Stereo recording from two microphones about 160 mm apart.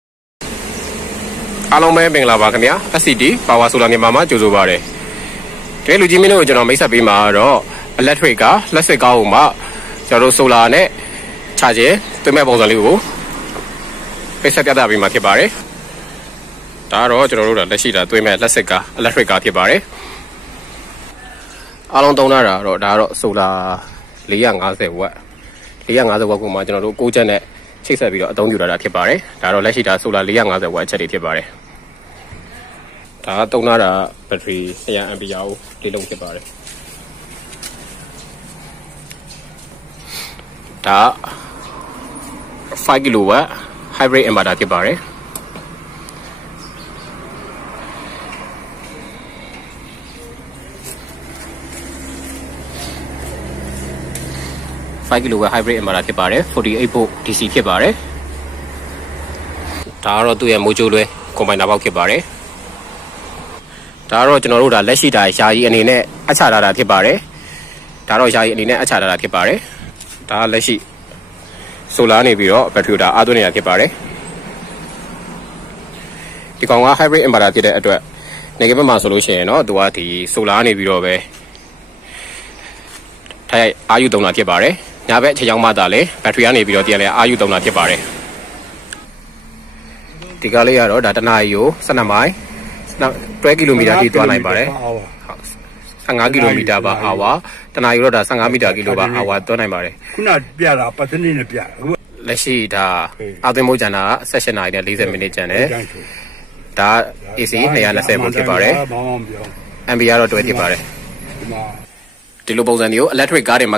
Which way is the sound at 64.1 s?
5° left (ahead or behind).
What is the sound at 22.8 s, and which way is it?
Speech, 5° left (ahead or behind).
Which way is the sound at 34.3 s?
50° left (ahead or behind).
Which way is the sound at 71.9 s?
15° left (ahead or behind).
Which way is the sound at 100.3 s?
55° right (ahead or behind).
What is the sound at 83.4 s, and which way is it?
Speech, 5° right (ahead or behind).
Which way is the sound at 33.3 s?
Centre (ahead or behind).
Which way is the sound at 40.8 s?
5° left (ahead or behind).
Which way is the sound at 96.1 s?
10° left (ahead or behind).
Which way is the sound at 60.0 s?
5° right (ahead or behind).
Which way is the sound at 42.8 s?
5° left (ahead or behind).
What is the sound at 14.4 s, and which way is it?
A man's voice, 5° left (ahead or behind).